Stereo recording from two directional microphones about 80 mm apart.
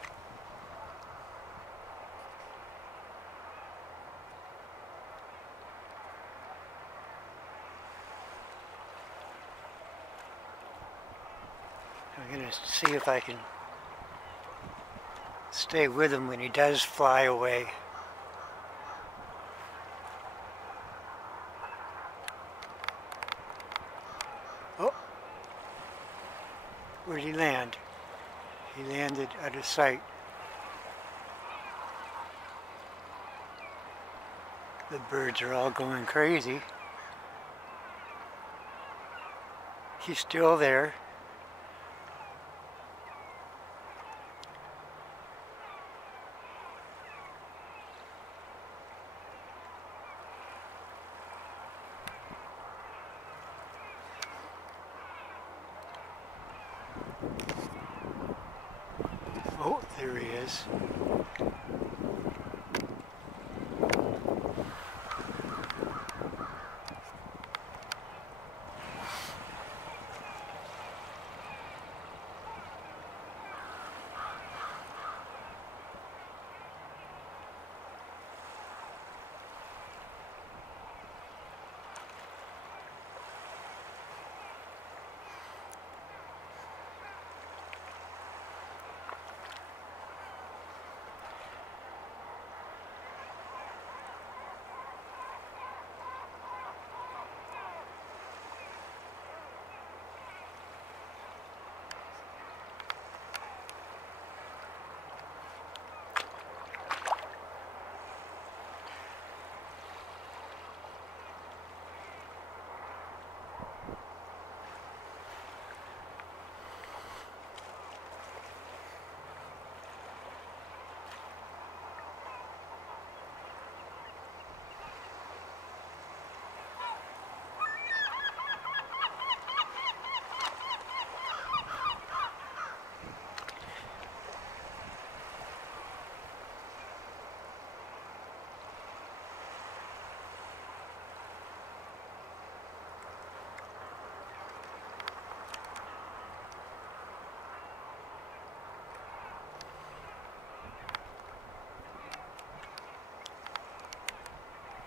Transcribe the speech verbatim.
I'm going to see if I can stay with him when he does fly away. Oh! Where'd he land? He landed out of sight. The birds are all going crazy. He's still there. Oh, there he is.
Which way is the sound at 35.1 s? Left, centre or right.
Centre.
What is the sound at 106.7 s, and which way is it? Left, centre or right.
Boat, centre.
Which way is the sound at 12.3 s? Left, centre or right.
Centre.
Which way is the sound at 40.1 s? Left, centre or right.
Centre.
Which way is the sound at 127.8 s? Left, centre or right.
Left.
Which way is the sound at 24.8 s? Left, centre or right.
Centre.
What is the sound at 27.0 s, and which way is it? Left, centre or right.
Speech, centre.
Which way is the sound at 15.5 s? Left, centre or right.
Centre.